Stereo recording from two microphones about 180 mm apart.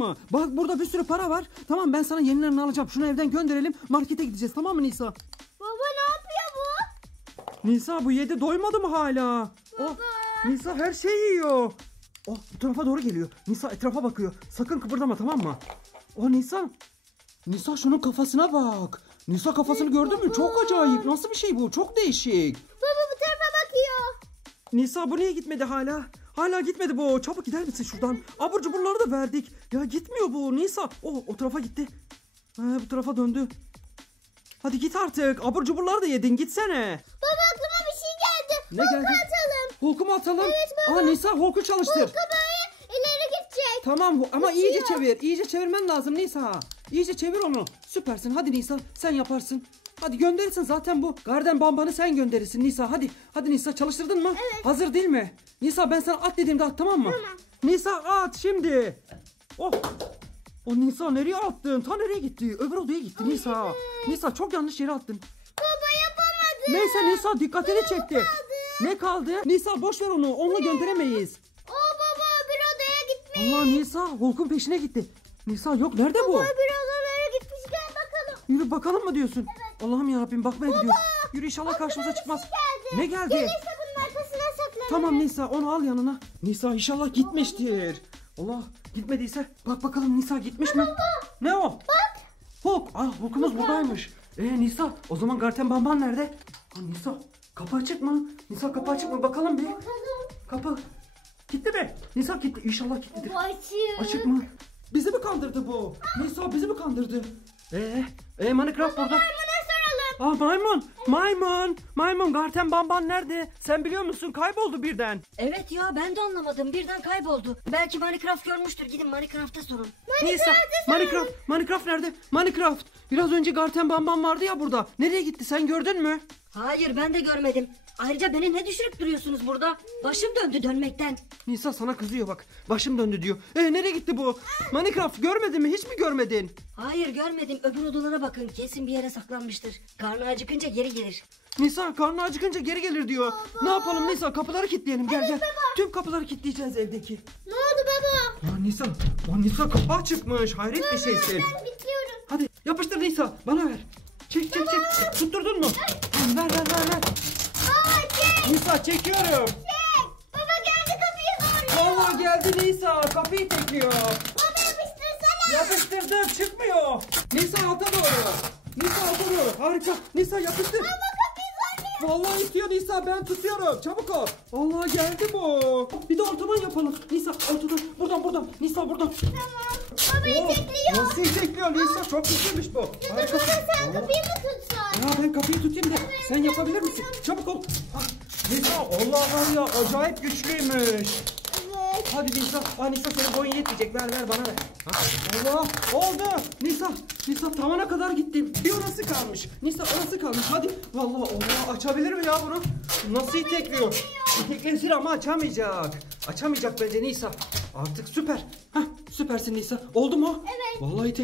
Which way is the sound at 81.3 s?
Centre (ahead or behind).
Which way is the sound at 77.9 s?
15° left (ahead or behind).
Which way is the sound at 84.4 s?
20° left (ahead or behind).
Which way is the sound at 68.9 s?
Centre (ahead or behind).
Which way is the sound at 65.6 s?
50° left (ahead or behind).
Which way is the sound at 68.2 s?
50° left (ahead or behind).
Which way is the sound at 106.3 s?
30° left (ahead or behind).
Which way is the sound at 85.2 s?
Centre (ahead or behind).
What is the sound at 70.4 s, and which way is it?
Speech, 40° left (ahead or behind).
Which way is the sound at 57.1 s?
15° left (ahead or behind).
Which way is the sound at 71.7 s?
60° left (ahead or behind).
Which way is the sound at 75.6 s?
25° left (ahead or behind).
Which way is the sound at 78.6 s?
5° left (ahead or behind).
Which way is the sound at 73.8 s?
Centre (ahead or behind).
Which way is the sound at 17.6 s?
70° left (ahead or behind).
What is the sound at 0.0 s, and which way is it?
Speech, 30° left (ahead or behind).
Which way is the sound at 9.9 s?
55° left (ahead or behind).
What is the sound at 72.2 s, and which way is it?
Child singing, 55° left (ahead or behind).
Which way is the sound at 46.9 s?
65° left (ahead or behind).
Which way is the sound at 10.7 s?
20° left (ahead or behind).